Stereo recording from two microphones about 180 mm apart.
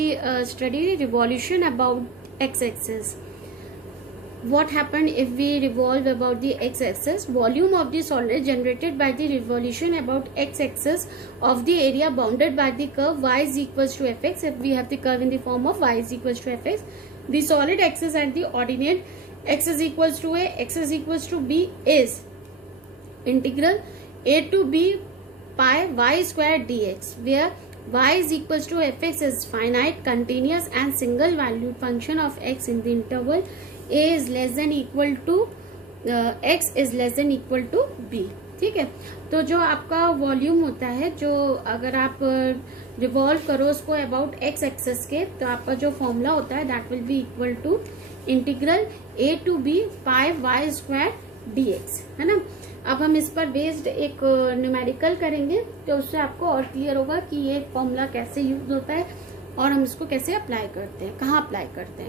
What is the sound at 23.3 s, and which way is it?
A woman's voice, 60° right (ahead or behind).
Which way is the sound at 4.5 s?
55° right (ahead or behind).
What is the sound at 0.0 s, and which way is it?
A woman's voice, 55° right (ahead or behind).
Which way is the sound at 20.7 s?
55° right (ahead or behind).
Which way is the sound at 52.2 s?
55° right (ahead or behind).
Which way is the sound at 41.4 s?
55° right (ahead or behind).